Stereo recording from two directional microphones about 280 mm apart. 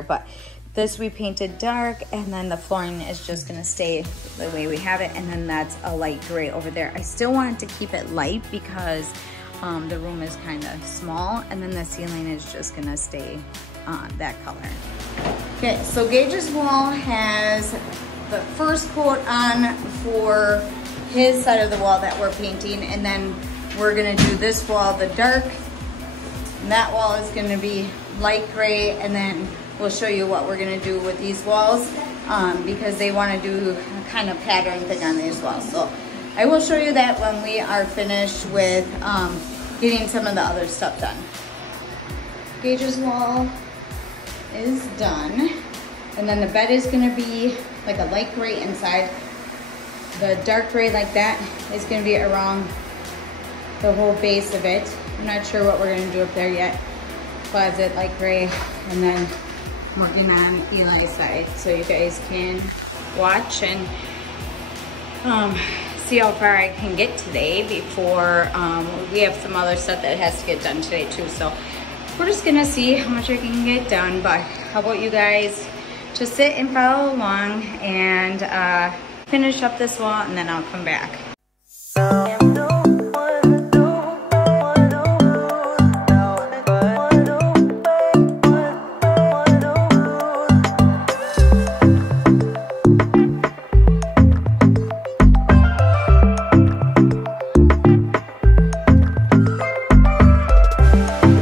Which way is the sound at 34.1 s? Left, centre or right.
Centre.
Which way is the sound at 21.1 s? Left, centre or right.
Centre.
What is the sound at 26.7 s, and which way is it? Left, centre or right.
A woman's voice, centre.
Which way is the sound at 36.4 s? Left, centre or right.
Centre.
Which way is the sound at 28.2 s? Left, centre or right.
Centre.